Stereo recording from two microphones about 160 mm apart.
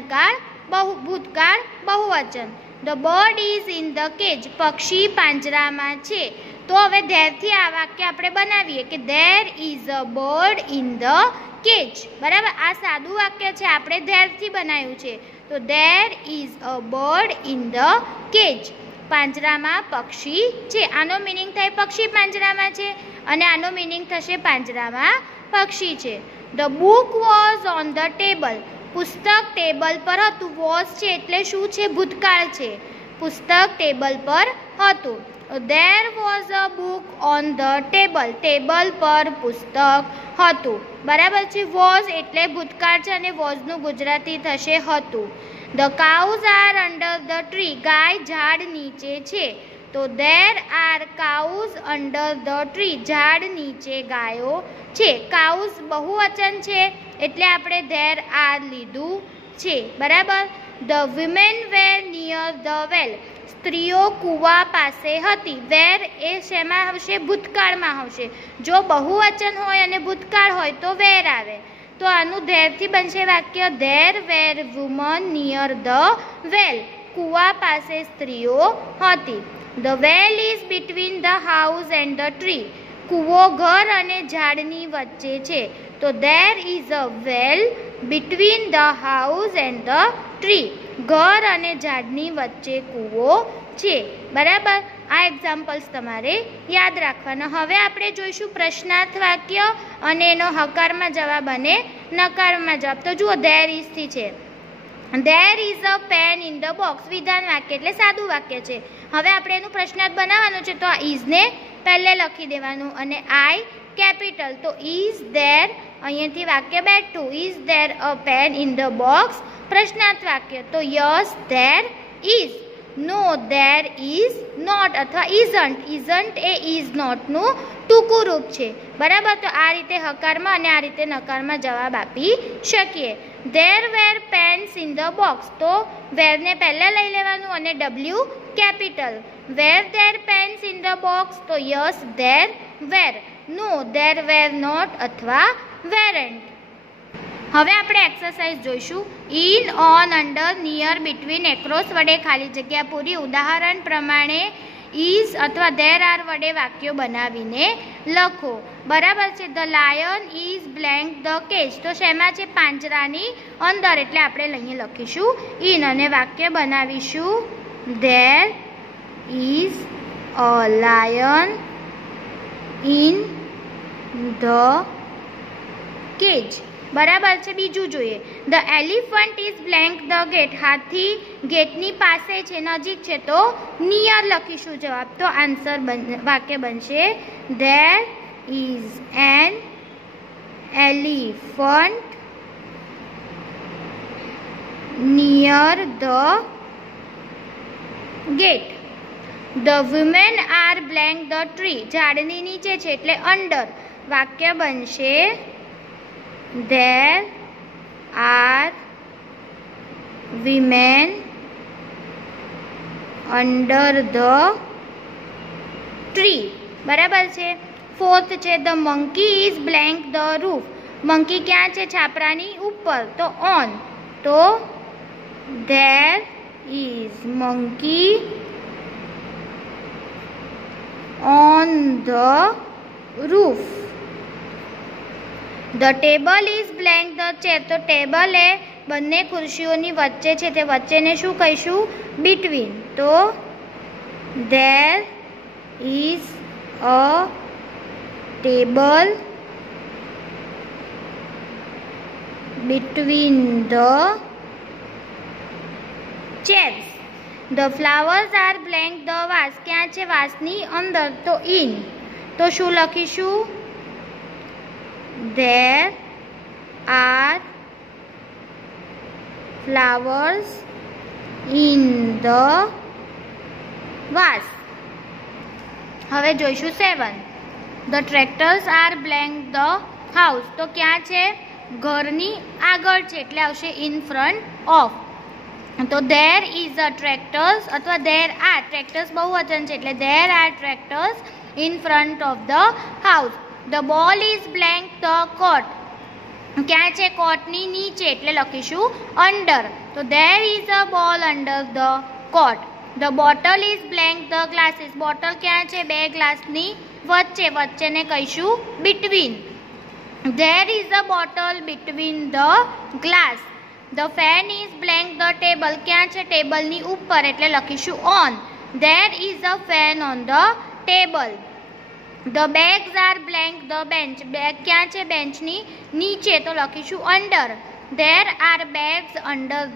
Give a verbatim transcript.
કાળ બહુ ભૂતકાળ બહુવચન. The bird is in the cage. પક્ષી પાંજરામાં છે. તો હવે ધેરથી આ વાક્ય આપણે બનાવીએ કે there is a bird in the cage. બરાબર, આ સાદું વાક્ય છે, આપણે ધેરથી બનાવ્યું છે. તો there is a bird in the cage. પાંજરામાં પક્ષી છે. આનો મિનિંગ થાય પક્ષી પાંજરામાં છે અને આનો મિનિંગ થશે પાંજરામાં પક્ષી છે. The book was on the table. પુસ્તક ટેબલ પર હતું. વોઝ છે એટલે શું છે? ભૂતકાળ છે. પુસ્તક ટેબલ પર હતું. There was a book on the table. Table પર પુસ્તક હતું. બરાબર છે. વોઝ એટલે ભૂતકાળ છે અને વોઝનું ગુજરાતી થશે હતું. The cows R under the tree. ગાય ઝાડ નીચે છે. તો there are cows under the tree. ઝાડ નીચે ગાયો છે. કાઉઝ બહુવચન છે એટલે આપણે ધેર આર લીધું છે. બરાબર. The women wear near the વેલ. સ્ત્રીઓ કૂવા પાસે હતી. વેર એ શેમાં આવશે? ભૂતકાળમાં આવશે. જો બહુવચન હોય અને ભૂતકાળ હોય તો વેર આવે. તો આનું ધેરથી બનશે વાક્ય there were woman near the વેલ. કૂવા પાસે સ્ત્રીઓ હતી. The well is between the house and the tree. કૂવો ઘર અને ઝાડની વચ્ચે છે. તો there is a well between the house and the tree. ઘર અને ઝાડની વચ્ચે કૂવો છે. બરાબર. આ એક્ઝામ્પલ્સ તમારે યાદ રાખવાના. હવે આપણે જોઈશું પ્રશ્નાર્થ વાક્ય અને એનો હકારમાં જવાબ અને નકારમાં જવાબ. તો જુઓ, ધેર ઇઝથી છે. There is a pen in the box. વિધાન વાક્ય એટલે સાદું વાક્ય છે. હવે આપણે એનું પ્રશ્નાર્થ બનાવવાનું છે. તો આ ઇઝને પહેલે લખી દેવાનું અને આઈ કેપિટલ. તો ઇઝ ધેર, અહીંયાથી વાક્ય બેઠું. Is there a pen in the box. પ્રશ્નાર્થ વાક્ય. તો yes there is. No there is not અથવા ઇઝન્ટ. ઇઝન્ટ એ ઇઝ નોટનું ટૂંકું રૂપ છે. બરાબર. તો આ રીતે હકારમાં અને આ રીતે નકારમાં જવાબ આપી શકીએ. There were Pence in the box. તો વેરને પહેલાં લઈ લેવાનું અને W capital. Wear there Pence in the box. તો yes there were. No there were not અથવા વેરન્ટ. હવે આપણે એક્સરસાઇઝ જોઈશું. In, on, under, near, between, across વડે ખાલી જગ્યા પૂરી. ઉદાહરણ પ્રમાણે ઇઝ અથવા ધેર આર વડે વાક્યો બનાવીને લખો. બરાબર છે. The lion is blank the cage. તો શેમાં છે? પાંજરાની અંદર. એટલે આપણે અહીંયા લખીશું ઇન અને વાક્ય બનાવીશું there is a lion in the cage. બરાબર છે. બીજું જોઈએ. The elephant is blank the gate. હાથી ગેટની પાસે છે, નજીક છે, તો નિયર લખીશું જવાબ. તો આન્સર વાક્ય બનશે there is an elephant near the gate. The women R blank the tree. ઝાડની નીચે છે એટલે અંડર. વાક્ય બનશે there are women under the tree. બરાબર છે. ફોર્થ છે the monkey is blank the roof. Monkey ક્યાં છે? છાપરાની ઉપર, તો on. તો there is monkey on the roof. The table is blank the chair. તો ટેબલ એ બંને ખુરશીઓની વચ્ચે છે, તે વચ્ચેને શું કહીશું? બિટવીન. તો there is a table between the chairs. The flowers are blank the વાસ. ક્યાં છે? વાસની અંદર, તો ઇન. તો શું લખીશું? there are flowers in the vase. હવે જોઈશું સેવન. the tractors are blank the house. તો ક્યાં છે? ઘરની આગળ છે એટલે આવશે in front of. તો there is a tractors અથવા there are tractors બહુવચન છે એટલે there are tractors in front of the house. The ball is blank the court. ક્યાં છે? કોર્ટની નીચે એટલે લખીશું under. તો there is a ball under the court. The bottle is blank the glasses. Bottle ક્યાં છે? બે ગ્લાસની વચ્ચે, વચ્ચેને કહીશું between. There is a bottle between the glass. The fan is blank the table. ક્યાં છે? ટેબલની ઉપર એટલે લખીશું on. There is a fan on the table. The bags are blank the bench. Bag ક્યાં છે? બેન્ચની નીચે તો લખીશું under. There are bags under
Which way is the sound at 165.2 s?
10° right (ahead or behind).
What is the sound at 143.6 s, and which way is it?
A woman's voice, 5° right (ahead or behind).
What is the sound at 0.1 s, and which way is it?
A child's voice, centre (ahead or behind).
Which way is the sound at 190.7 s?
10° right (ahead or behind).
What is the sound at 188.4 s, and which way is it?
Child singing, 15° right (ahead or behind).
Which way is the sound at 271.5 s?
20° right (ahead or behind).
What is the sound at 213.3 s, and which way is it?
A woman's voice, 15° right (ahead or behind).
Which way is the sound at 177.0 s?
10° right (ahead or behind).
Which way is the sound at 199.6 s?
5° right (ahead or behind).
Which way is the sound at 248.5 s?
15° right (ahead or behind).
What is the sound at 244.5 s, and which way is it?
A woman's voice, 10° right (ahead or behind).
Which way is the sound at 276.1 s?
5° left (ahead or behind).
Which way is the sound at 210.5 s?
15° right (ahead or behind).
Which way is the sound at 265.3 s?
10° right (ahead or behind).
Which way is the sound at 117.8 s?
5° right (ahead or behind).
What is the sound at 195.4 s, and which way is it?
A woman's voice, 15° right (ahead or behind).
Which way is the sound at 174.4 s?
20° right (ahead or behind).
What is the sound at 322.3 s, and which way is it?
A woman's voice, 5° right (ahead or behind).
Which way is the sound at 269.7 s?
15° right (ahead or behind).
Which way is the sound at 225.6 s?
10° right (ahead or behind).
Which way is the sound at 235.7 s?
Centre (ahead or behind).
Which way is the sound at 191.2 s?
15° right (ahead or behind).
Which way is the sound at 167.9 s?
10° right (ahead or behind).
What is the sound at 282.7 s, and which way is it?
A woman's voice, centre (ahead or behind).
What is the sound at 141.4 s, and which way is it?
A woman's voice, 5° right (ahead or behind).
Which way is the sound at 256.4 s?
15° right (ahead or behind).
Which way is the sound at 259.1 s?
5° right (ahead or behind).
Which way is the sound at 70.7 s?
5° right (ahead or behind).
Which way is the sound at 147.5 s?
Centre (ahead or behind).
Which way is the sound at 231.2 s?
15° right (ahead or behind).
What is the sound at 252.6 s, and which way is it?
Speech, 20° right (ahead or behind).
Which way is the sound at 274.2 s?
10° right (ahead or behind).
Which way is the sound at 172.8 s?
15° right (ahead or behind).